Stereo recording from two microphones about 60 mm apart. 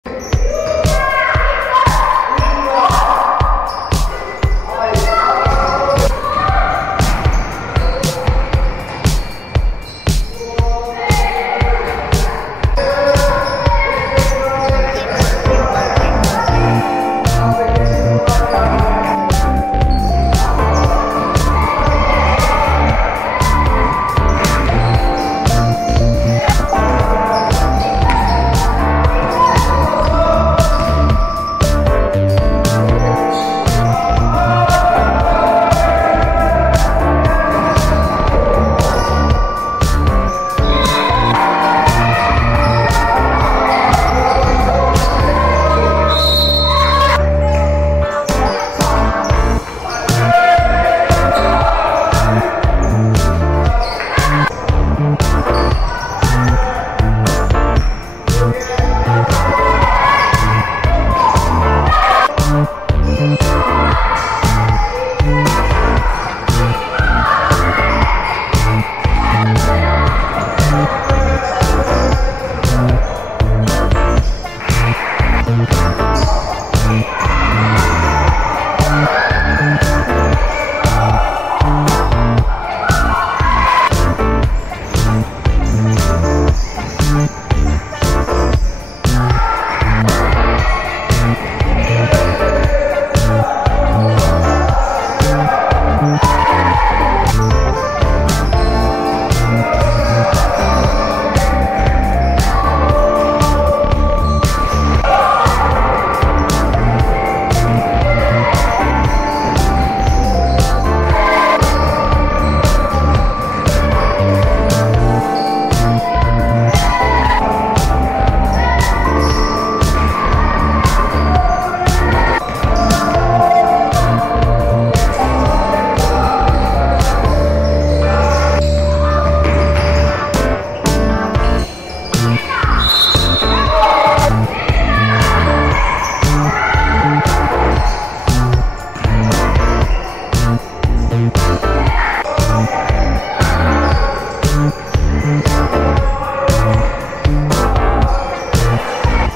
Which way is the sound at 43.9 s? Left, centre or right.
Centre.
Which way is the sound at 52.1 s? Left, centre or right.
Centre.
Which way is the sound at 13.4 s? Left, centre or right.
Centre.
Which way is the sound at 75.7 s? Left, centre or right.
Centre.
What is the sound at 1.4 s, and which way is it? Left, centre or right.
Music, right.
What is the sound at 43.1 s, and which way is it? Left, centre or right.
Music, centre.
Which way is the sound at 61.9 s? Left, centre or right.
Centre.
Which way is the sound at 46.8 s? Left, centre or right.
Right.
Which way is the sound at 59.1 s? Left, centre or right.
Centre.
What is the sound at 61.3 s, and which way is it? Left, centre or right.
Music, centre.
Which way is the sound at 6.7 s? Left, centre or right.
Centre.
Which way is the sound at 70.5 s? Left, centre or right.
Centre.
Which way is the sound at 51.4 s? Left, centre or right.
Centre.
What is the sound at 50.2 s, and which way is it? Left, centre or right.
Music, centre.